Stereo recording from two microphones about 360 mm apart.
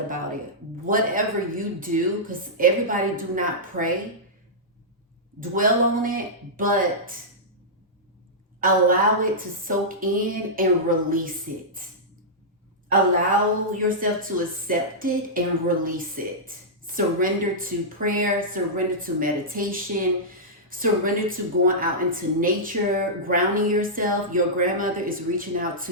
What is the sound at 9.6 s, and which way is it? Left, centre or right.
Speech, right.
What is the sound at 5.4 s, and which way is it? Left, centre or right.
Speech, right.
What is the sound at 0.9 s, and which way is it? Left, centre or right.
Speech, right.